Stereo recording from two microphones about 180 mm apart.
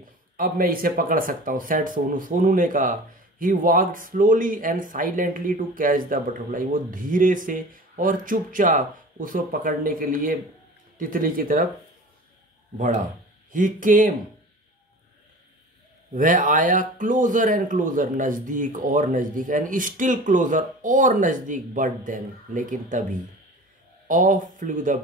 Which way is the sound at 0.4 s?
50° right (ahead or behind).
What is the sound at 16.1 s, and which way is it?
Speech, 45° right (ahead or behind).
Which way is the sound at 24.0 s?
45° right (ahead or behind).